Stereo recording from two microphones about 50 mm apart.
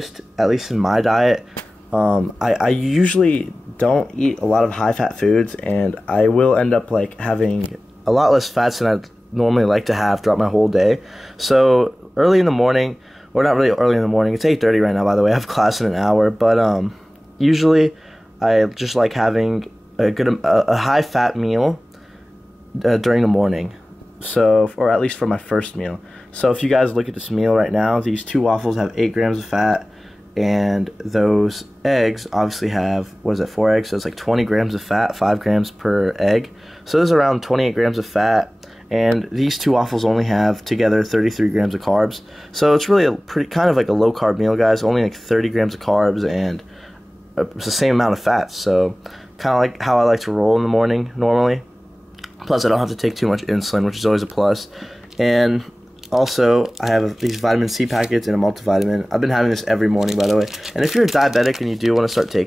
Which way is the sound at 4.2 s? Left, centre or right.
Centre.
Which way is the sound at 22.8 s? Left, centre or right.
Centre.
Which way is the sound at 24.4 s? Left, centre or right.
Centre.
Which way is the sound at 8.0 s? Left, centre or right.
Centre.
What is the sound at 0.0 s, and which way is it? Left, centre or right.
Speech, centre.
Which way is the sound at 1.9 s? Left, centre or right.
Centre.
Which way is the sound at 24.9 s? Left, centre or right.
Left.